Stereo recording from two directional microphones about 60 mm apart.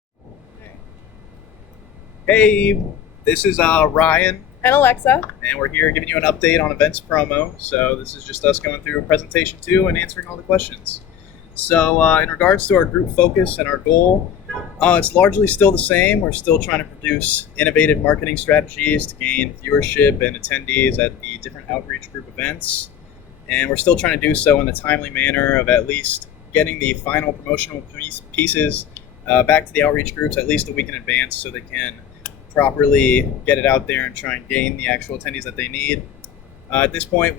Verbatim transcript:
Hey, this is uh, Ryan and Alexa, and we're here giving you an update on Events Promo. So this is just us going through presentation two and answering all the questions. So uh, in regards to our group focus and our goal, uh, it's largely still the same. We're still trying to produce innovative marketing strategies to gain viewership and attendees at the different outreach group events. And we're still trying to do so in the timely manner of at least getting the final promotional piece, pieces uh, back to the outreach groups at least a week in advance so they can properly get it out there and try and gain the actual attendees that they need. Uh, at this point,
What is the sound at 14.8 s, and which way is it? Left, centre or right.
Speech, left.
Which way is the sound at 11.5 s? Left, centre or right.
Left.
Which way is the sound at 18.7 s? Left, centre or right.
Left.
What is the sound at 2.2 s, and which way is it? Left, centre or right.
Speech, left.